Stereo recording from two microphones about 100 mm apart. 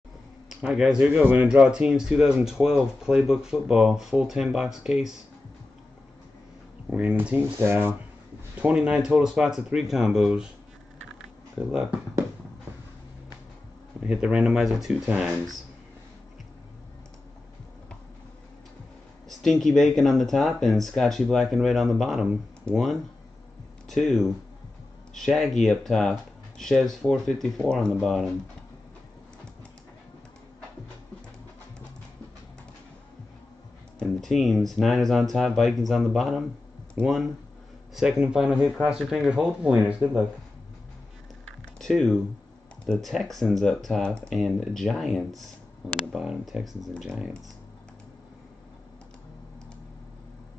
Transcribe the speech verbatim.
Alright guys, here we go. We're going to draw Teams twenty twelve Playbook Football full ten box case. We're in team style. twenty-nine total spots of three combos. Good luck. I hit the randomizer two times. Stinky Bacon on the top and Scotchy Black and Red on the bottom. One, two. Shaggy up top. Chev's four fifty-four on the bottom. And the teams, Niners on top, Vikings on the bottom. One. Second and final hit, cross your fingers, hold the pointers. Good luck. Two. The Texans up top and Giants on the bottom. Texans and Giants.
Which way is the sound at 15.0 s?
15° right (ahead or behind).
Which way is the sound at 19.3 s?
5° left (ahead or behind).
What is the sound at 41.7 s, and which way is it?
Speech, 5° left (ahead or behind).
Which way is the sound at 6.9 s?
15° right (ahead or behind).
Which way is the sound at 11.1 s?
10° right (ahead or behind).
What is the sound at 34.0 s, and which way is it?
Speech, centre (ahead or behind).